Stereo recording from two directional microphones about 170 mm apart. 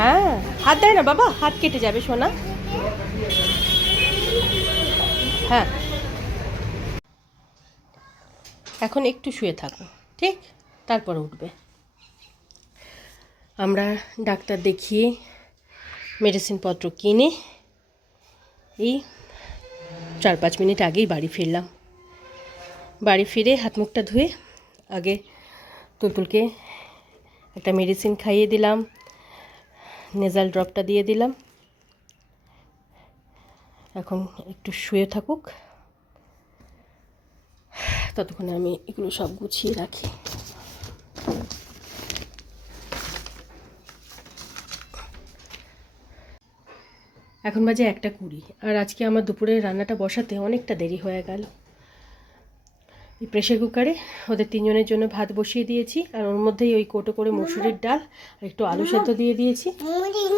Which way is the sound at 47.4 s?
Centre (ahead or behind).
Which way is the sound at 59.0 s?
15° left (ahead or behind).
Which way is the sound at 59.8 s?
35° left (ahead or behind).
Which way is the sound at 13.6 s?
10° left (ahead or behind).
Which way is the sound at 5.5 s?
Centre (ahead or behind).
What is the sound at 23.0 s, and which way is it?
A woman's voice, centre (ahead or behind).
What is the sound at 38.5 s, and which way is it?
Speech, 25° left (ahead or behind).